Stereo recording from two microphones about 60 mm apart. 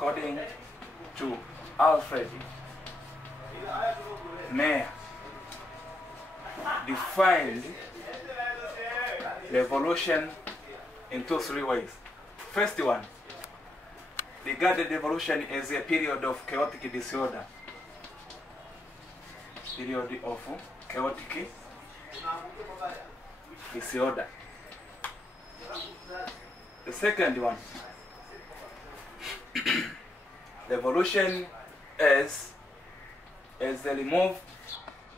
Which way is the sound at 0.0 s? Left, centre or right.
Centre.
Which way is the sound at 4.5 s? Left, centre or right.
Centre.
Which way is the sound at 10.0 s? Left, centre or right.
Left.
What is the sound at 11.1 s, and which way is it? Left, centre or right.
Speech, centre.